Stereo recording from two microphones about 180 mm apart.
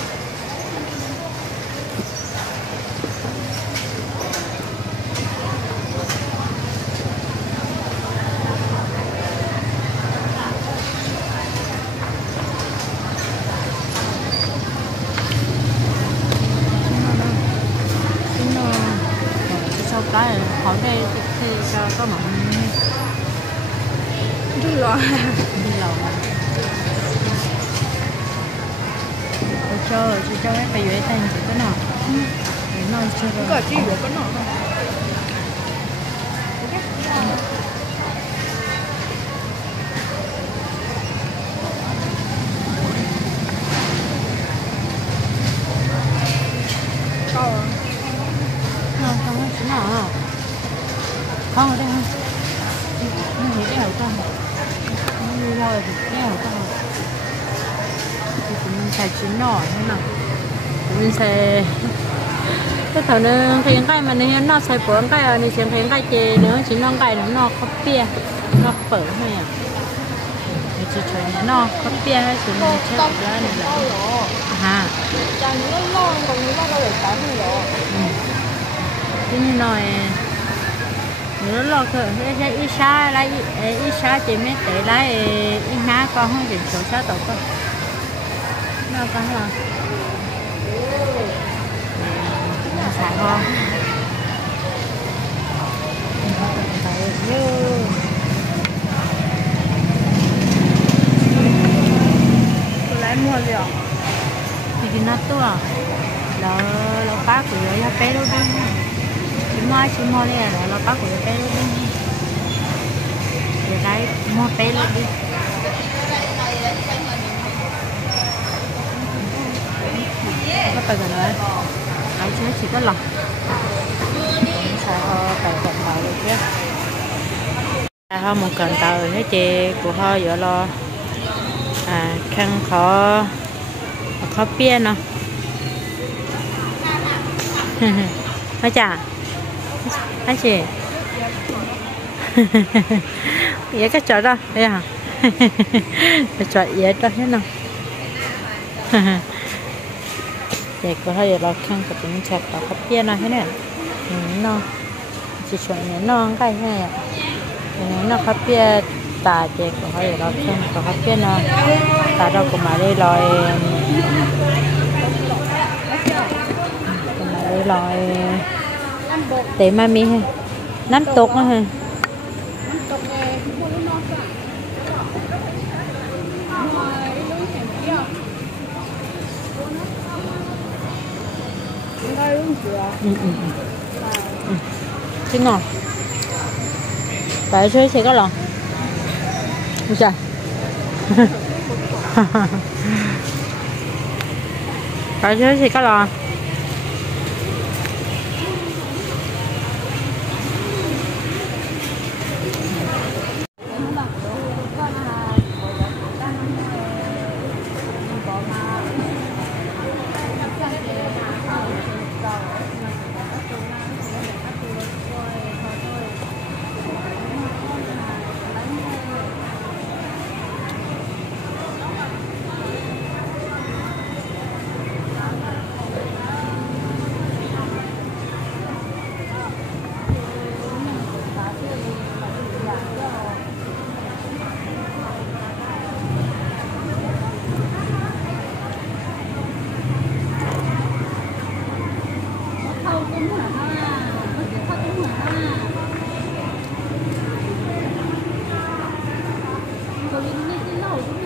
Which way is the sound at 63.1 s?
20° right (ahead or behind).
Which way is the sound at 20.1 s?
25° right (ahead or behind).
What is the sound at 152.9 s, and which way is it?
Speech, 15° left (ahead or behind).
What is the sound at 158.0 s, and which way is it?
Speech, 20° left (ahead or behind).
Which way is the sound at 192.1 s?
Centre (ahead or behind).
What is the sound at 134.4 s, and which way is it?
Speech, centre (ahead or behind).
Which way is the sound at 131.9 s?
Centre (ahead or behind).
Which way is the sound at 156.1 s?
20° left (ahead or behind).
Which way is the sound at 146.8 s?
20° left (ahead or behind).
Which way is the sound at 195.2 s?
5° left (ahead or behind).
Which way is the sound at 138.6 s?
10° left (ahead or behind).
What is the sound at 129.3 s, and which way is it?
Speech, centre (ahead or behind).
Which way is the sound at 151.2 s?
20° left (ahead or behind).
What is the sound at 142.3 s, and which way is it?
Speech, 20° left (ahead or behind).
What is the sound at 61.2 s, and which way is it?
Speech, 20° right (ahead or behind).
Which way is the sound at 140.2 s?
15° left (ahead or behind).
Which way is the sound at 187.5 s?
20° left (ahead or behind).